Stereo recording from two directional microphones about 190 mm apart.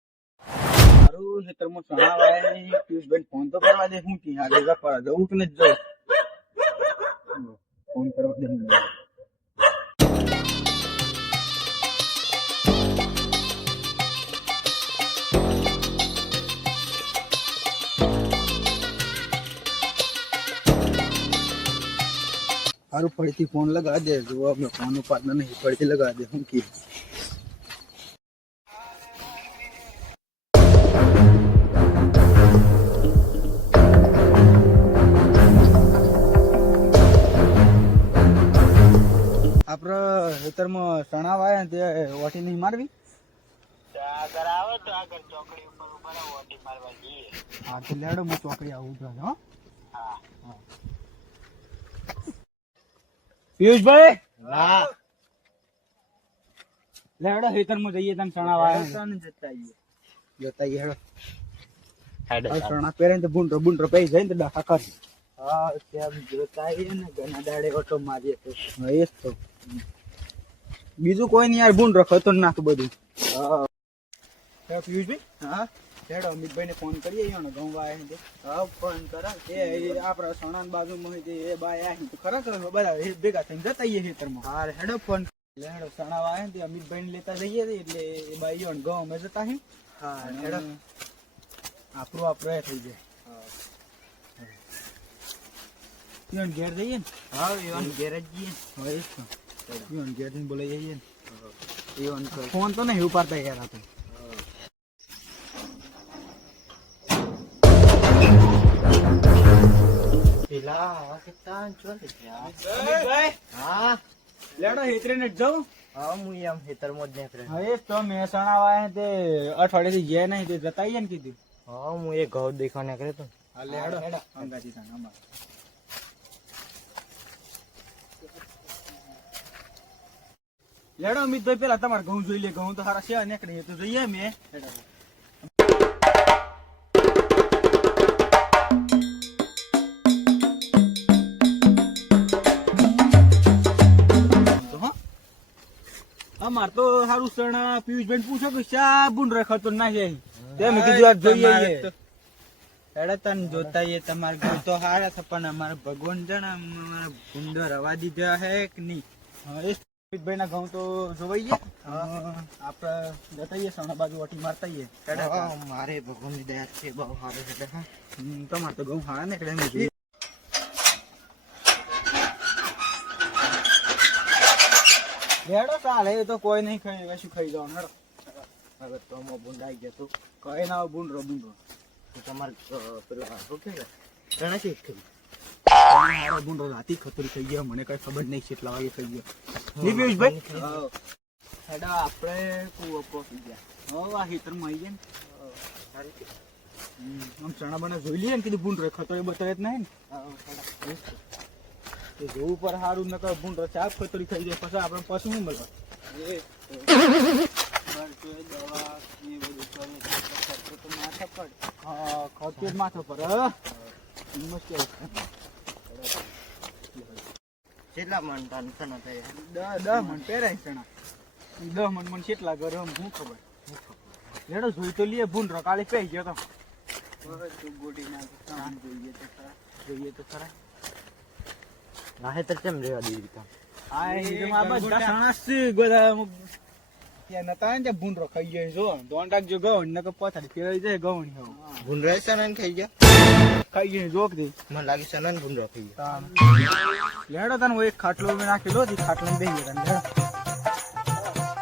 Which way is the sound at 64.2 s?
25° right (ahead or behind).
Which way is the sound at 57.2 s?
45° right (ahead or behind).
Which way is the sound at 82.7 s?
40° right (ahead or behind).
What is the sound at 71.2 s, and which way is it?
Speech, 30° right (ahead or behind).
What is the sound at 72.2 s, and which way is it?
Speech, 15° right (ahead or behind).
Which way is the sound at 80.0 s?
30° right (ahead or behind).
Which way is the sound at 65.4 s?
15° right (ahead or behind).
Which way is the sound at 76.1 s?
45° right (ahead or behind).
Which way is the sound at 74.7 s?
35° right (ahead or behind).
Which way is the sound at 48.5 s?
10° right (ahead or behind).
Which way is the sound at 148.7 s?
20° right (ahead or behind).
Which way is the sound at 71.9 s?
40° right (ahead or behind).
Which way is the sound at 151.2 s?
65° right (ahead or behind).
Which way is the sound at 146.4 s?
25° right (ahead or behind).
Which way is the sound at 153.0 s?
30° right (ahead or behind).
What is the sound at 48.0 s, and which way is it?
Speech, 30° right (ahead or behind).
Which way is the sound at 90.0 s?
5° right (ahead or behind).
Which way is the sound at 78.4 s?
20° right (ahead or behind).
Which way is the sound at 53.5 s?
40° right (ahead or behind).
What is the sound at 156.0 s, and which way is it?
Speech, 50° right (ahead or behind).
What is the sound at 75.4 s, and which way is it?
Speech, 10° right (ahead or behind).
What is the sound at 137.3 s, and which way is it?
Wood block, centre (ahead or behind).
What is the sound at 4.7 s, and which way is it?
A man's voice, 5° right (ahead or behind).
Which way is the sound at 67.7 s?
15° right (ahead or behind).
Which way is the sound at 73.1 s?
10° right (ahead or behind).